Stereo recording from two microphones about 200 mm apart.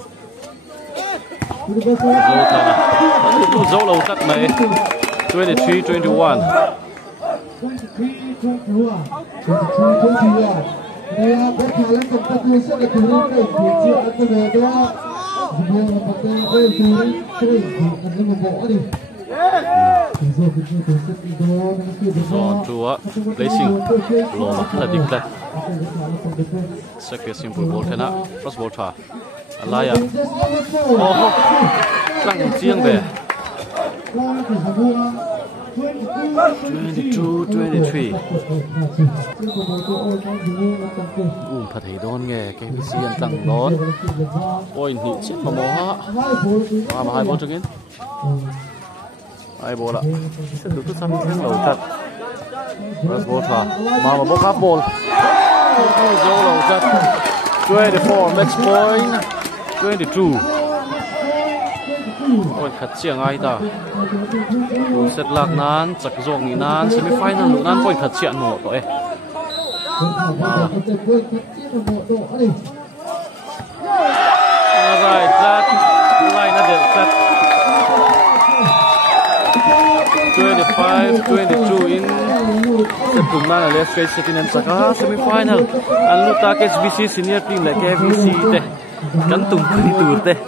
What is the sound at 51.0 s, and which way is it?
Speech, 15° left (ahead or behind).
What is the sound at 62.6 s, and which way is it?
A man's voice, centre (ahead or behind).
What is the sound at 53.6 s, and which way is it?
Speech, 30° left (ahead or behind).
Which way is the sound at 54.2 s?
15° left (ahead or behind).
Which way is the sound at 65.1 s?
5° right (ahead or behind).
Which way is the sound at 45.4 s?
25° left (ahead or behind).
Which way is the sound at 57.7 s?
10° left (ahead or behind).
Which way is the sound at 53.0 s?
15° left (ahead or behind).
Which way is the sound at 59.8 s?
10° left (ahead or behind).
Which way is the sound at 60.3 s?
30° left (ahead or behind).